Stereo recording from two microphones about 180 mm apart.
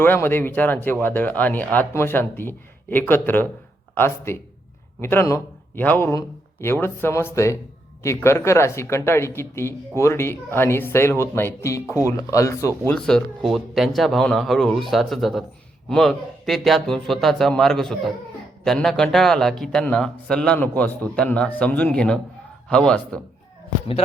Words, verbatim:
डोळ्यामध्ये विचारांचे वादळ आणि आत्मशांती एकत्र असते. मित्रांनो, ह्यावरून एवढंच समजतंय की कर्क राशी कंटाळी की ती कोरडी आणि सैल होत नाही, ती खूल अलसो उलसर होत त्यांच्या भावना हळूहळू साचत जातात. मग ते त्यातून स्वतःचा मार्ग शोधतात. त्यांना कंटाळा आला की त्यांना सल्ला नको असतो, त्यांना समजून घेणं हवं असतं. मित्रांनो,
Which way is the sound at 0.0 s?
10° left (ahead or behind).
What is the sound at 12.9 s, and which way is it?
Speech, 5° left (ahead or behind).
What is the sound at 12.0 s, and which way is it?
Speech, 15° left (ahead or behind).